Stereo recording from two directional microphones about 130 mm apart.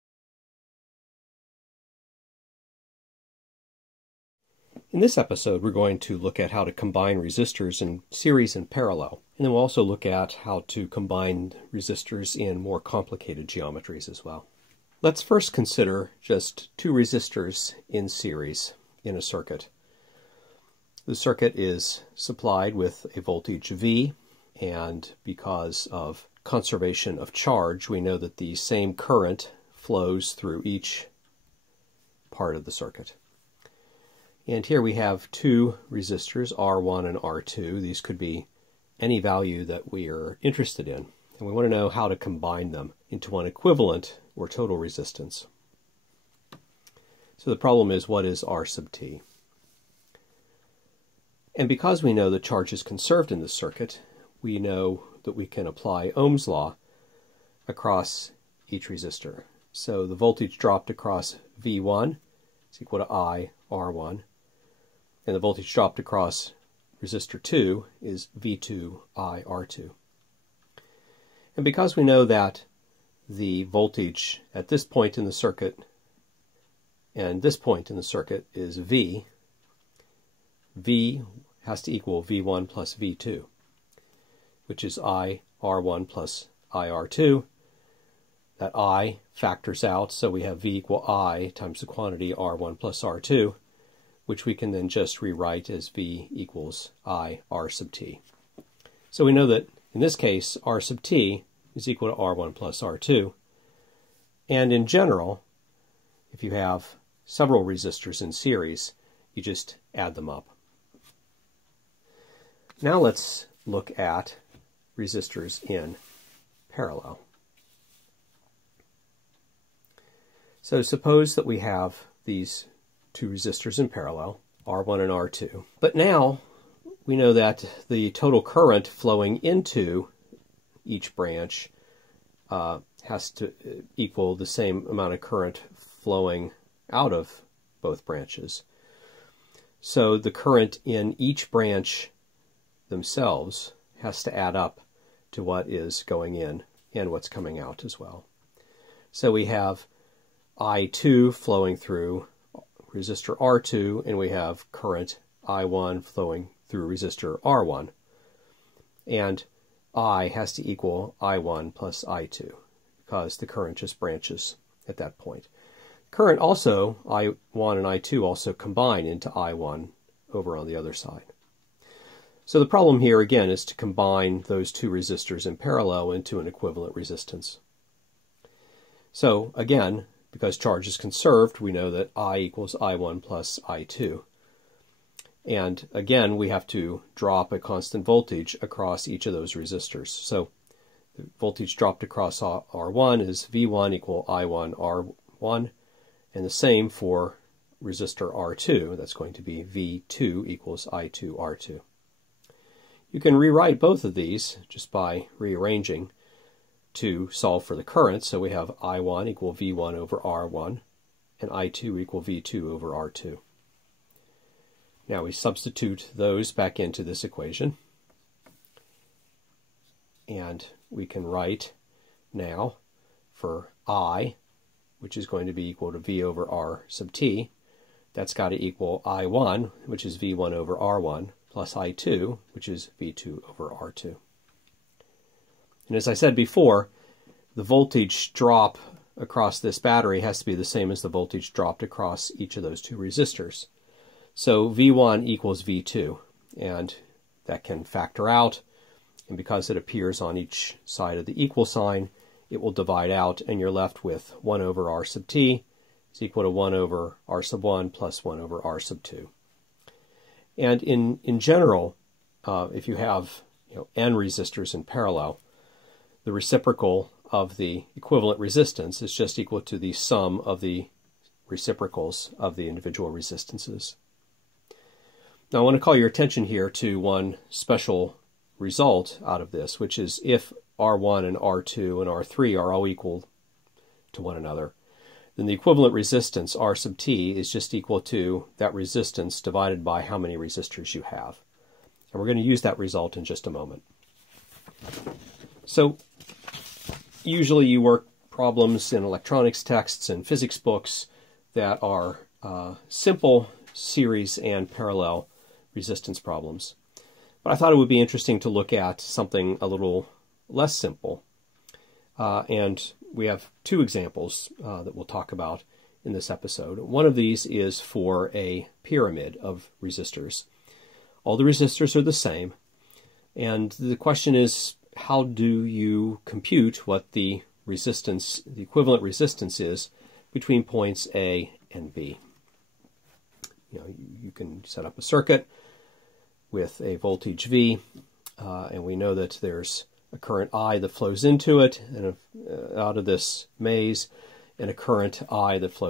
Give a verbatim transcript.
In this episode, we're going to look at how to combine resistors in series and parallel. And then we'll also look at how to combine resistors in more complicated geometries as well. Let's first consider just two resistors in series in a circuit. The circuit is supplied with a voltage V, and because of conservation of charge, we know that the same current flows through each part of the circuit. And here we have two resistors, R one and R two. These could be any value that we are interested in. And we want to know how to combine them into one equivalent or total resistance. So the problem is, what is R sub T? And because we know the charge is conserved in the circuit, we know that we can apply Ohm's law across each resistor. So the voltage dropped across V one is equal to I R one. And the voltage dropped across resistor two is V two I R two. And because we know that the voltage at this point in the circuit and this point in the circuit is V, V has to equal V one plus V two, which is I R one plus I R two. That I factors out, so we have V equal I times the quantity R one plus R two, which we can then just rewrite as V equals I R sub T. So we know that in this case R sub T is equal to R one plus R two. And in general, if you have several resistors in series, you just add them up. Now let's look at resistors in parallel. So suppose that we have these two resistors in parallel, R one and R two. But now we know that the total current flowing into each branch uh, has to equal the same amount of current flowing out of both branches. So the current in each branch themselves has to add up to what is going in and what's coming out as well. So we have I two flowing through resistor R two, and we have current I one flowing through resistor R one. And I has to equal I one plus I two, because the current just branches at that point. Current also, I one and I two also combine into I one over on the other side. So the problem here again is to combine those two resistors in parallel into an equivalent resistance. So again, because charge is conserved, we know that I equals I one plus I two. And again, we have to drop a constant voltage across each of those resistors. So the voltage dropped across R one is V one equal I one R one, and the same for resistor R two. That's going to be V two equals I two R two. You can rewrite both of these just by rearranging to solve for the current. So we have I one equal V one over R one, and I two equal V two over R two. Now we substitute those back into this equation, and we can write now for I, which is going to be equal to V over R sub t, that's got to equal I one, which is V one over R one, plus I two, which is V two over R two. And as I said before, the voltage drop across this battery has to be the same as the voltage dropped across each of those two resistors. So V one equals V two, and that can factor out, and because it appears on each side of the equal sign, it will divide out, and you're left with one over R sub t is equal to one over R sub one plus one over R sub two. And in, in general, uh, if you have you know, n resistors in parallel, the reciprocal of the equivalent resistance is just equal to the sum of the reciprocals of the individual resistances. Now I want to call your attention here to one special result out of this, which is if R one and R two and R three are all equal to one another, then the equivalent resistance, R sub t, is just equal to that resistance divided by how many resistors you have. And we're going to use that result in just a moment. So usually you work problems in electronics texts and physics books that are uh, simple series and parallel resistance problems. But I thought it would be interesting to look at something a little less simple. Uh, and we have two examples uh, that we'll talk about in this episode. One of these is for a pyramid of resistors. All the resistors are the same, and the question is, how do you compute what the resistance, the equivalent resistance is between points A and B? You know, you can set up a circuit with a voltage V, uh, and we know that there's a current I that flows into it and uh, out of this maze, and a current I that flows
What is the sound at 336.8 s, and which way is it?
Speech, 35° left (ahead or behind).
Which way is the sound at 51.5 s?
30° left (ahead or behind).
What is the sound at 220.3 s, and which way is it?
Speech, 35° left (ahead or behind).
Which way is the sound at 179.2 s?
30° left (ahead or behind).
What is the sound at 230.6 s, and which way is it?
Speech, 30° left (ahead or behind).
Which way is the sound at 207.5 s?
30° left (ahead or behind).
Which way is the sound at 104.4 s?
35° left (ahead or behind).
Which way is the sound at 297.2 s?
45° left (ahead or behind).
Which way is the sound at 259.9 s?
35° left (ahead or behind).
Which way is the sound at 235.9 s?
30° left (ahead or behind).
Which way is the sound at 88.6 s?
35° left (ahead or behind).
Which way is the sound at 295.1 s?
40° left (ahead or behind).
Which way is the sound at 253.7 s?
35° left (ahead or behind).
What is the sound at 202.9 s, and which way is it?
Speech, 35° left (ahead or behind).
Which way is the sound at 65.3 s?
30° left (ahead or behind).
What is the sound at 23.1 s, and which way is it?
Speech, 35° left (ahead or behind).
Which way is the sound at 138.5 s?
30° left (ahead or behind).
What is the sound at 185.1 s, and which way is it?
Speech, 35° left (ahead or behind).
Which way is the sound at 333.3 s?
30° left (ahead or behind).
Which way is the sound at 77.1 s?
30° left (ahead or behind).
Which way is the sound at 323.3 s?
35° left (ahead or behind).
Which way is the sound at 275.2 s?
35° left (ahead or behind).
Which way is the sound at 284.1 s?
45° left (ahead or behind).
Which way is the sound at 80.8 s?
30° left (ahead or behind).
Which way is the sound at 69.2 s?
35° left (ahead or behind).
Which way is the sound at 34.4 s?
35° left (ahead or behind).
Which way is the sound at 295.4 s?
40° left (ahead or behind).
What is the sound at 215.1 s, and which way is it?
Speech, 40° left (ahead or behind).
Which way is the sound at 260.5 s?
35° left (ahead or behind).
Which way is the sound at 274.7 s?
35° left (ahead or behind).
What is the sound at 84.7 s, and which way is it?
Speech, 30° left (ahead or behind).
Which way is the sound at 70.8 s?
35° left (ahead or behind).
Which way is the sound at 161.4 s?
30° left (ahead or behind).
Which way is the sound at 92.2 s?
40° left (ahead or behind).